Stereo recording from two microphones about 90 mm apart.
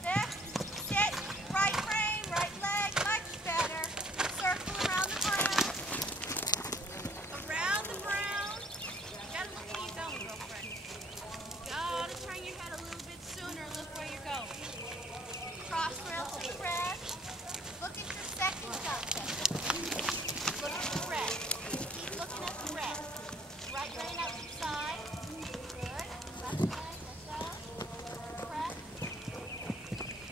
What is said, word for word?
Six, sit, right frame, right leg, much better. Circle around the brown. Around the brown. You gotta look where you're going, girlfriend. You gotta turn your head a little bit sooner, look where you're going. Cross rail to the red. Look at your second sunset. Look at the red. Keep looking at the red. Right lane out to the side. Good. Left leg, let's go. Press.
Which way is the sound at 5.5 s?
Centre (ahead or behind).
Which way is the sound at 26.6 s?
60° left (ahead or behind).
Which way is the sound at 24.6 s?
5° right (ahead or behind).